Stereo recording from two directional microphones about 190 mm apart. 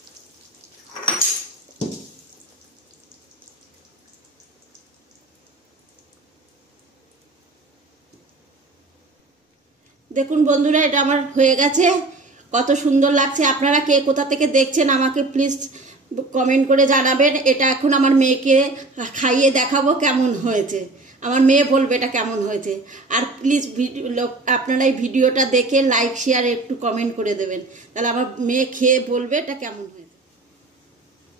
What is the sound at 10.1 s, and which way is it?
A woman's voice, 40° right (ahead or behind).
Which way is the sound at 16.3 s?
40° right (ahead or behind).